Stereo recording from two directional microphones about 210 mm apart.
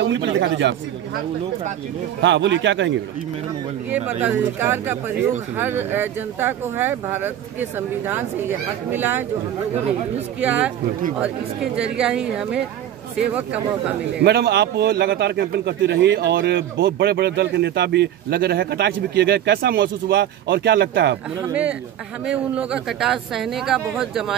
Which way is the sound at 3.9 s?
10° right (ahead or behind).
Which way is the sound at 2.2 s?
60° right (ahead or behind).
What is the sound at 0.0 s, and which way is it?
Speech, 60° right (ahead or behind).